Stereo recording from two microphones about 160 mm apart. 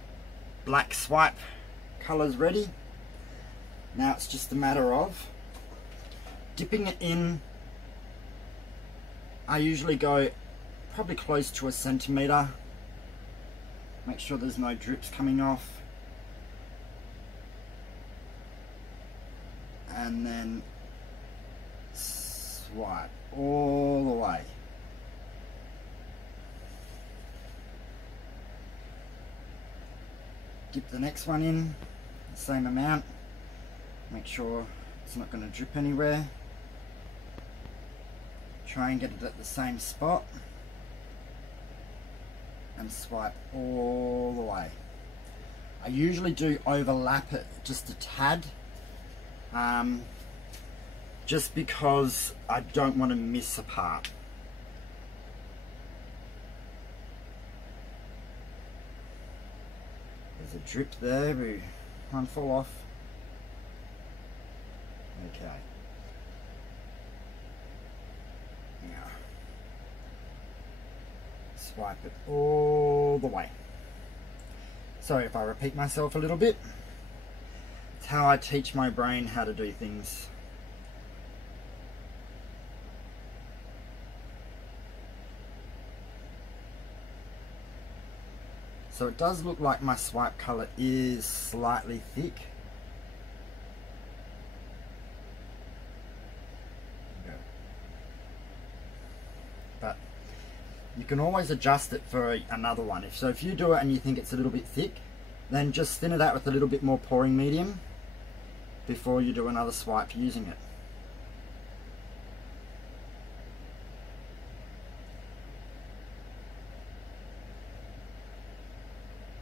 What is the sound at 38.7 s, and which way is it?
Speech, 40° left (ahead or behind).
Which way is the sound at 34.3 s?
40° left (ahead or behind).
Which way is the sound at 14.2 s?
45° left (ahead or behind).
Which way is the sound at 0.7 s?
Centre (ahead or behind).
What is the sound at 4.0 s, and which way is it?
Speech, 40° left (ahead or behind).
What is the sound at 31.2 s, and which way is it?
Speech, 45° left (ahead or behind).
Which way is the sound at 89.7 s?
40° left (ahead or behind).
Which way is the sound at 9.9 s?
30° left (ahead or behind).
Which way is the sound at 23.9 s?
40° left (ahead or behind).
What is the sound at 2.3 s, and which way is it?
Speech, 20° left (ahead or behind).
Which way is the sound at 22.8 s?
40° left (ahead or behind).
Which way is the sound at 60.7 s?
45° left (ahead or behind).